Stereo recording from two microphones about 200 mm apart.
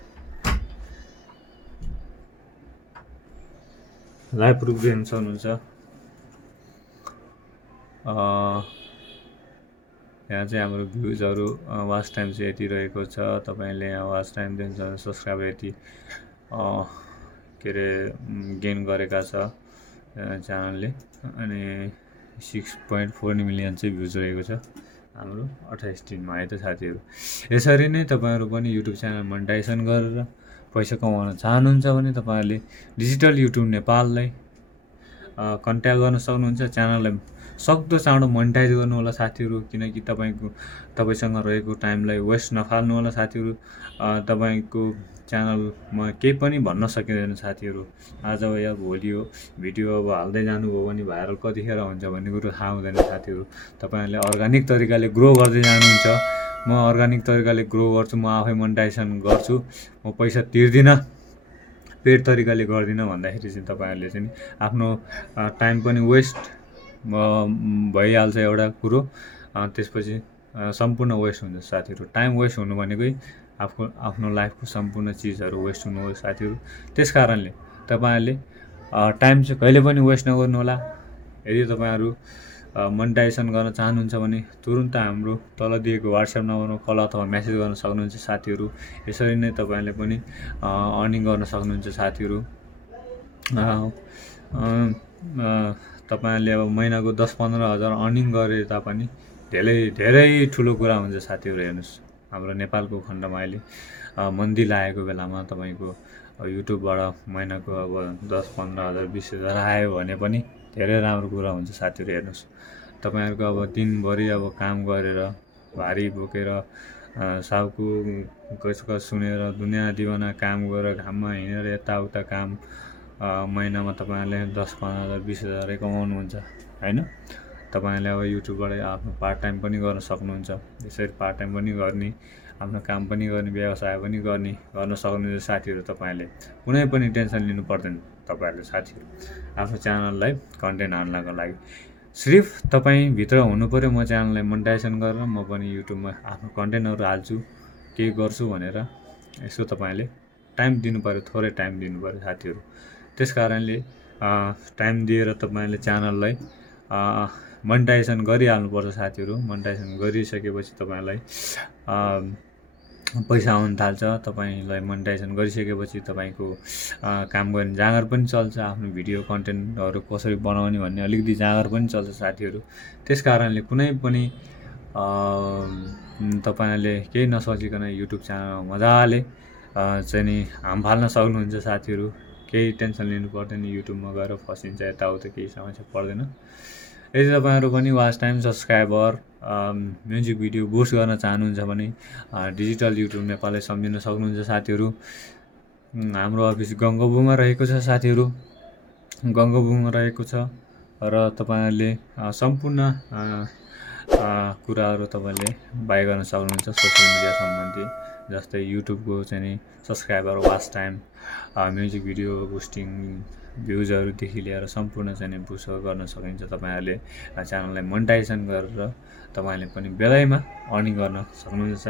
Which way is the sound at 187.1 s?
55° left (ahead or behind).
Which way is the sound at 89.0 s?
60° left (ahead or behind).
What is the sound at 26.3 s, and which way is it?
Speech, 55° left (ahead or behind).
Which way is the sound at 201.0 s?
35° left (ahead or behind).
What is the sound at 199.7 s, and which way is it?
Speech, 55° left (ahead or behind).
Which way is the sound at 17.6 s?
55° left (ahead or behind).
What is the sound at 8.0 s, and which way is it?
Mantra, 60° left (ahead or behind).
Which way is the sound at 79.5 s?
30° left (ahead or behind).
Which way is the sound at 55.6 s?
Centre (ahead or behind).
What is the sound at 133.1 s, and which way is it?
A man's voice, 50° left (ahead or behind).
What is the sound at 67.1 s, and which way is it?
Speech, 55° left (ahead or behind).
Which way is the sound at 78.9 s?
40° left (ahead or behind).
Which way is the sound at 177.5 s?
55° left (ahead or behind).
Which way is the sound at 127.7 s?
55° left (ahead or behind).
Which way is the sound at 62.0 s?
55° left (ahead or behind).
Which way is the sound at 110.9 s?
40° left (ahead or behind).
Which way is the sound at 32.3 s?
45° left (ahead or behind).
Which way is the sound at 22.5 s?
55° left (ahead or behind).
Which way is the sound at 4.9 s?
55° left (ahead or behind).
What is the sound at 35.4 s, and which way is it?
Speech, 50° left (ahead or behind).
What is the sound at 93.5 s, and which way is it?
Speech, 55° left (ahead or behind).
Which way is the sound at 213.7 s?
55° left (ahead or behind).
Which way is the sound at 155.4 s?
55° left (ahead or behind).